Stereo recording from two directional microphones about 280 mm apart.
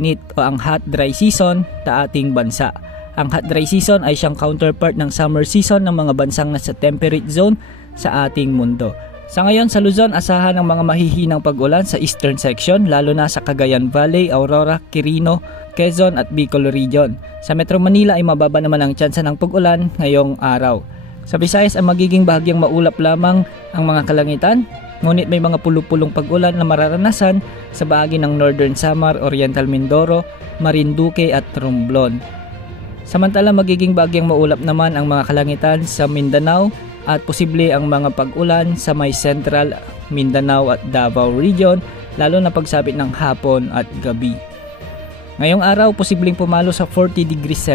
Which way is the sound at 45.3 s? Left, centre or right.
Left.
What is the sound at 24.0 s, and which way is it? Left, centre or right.
A man's voice, left.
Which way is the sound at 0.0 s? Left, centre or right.
Left.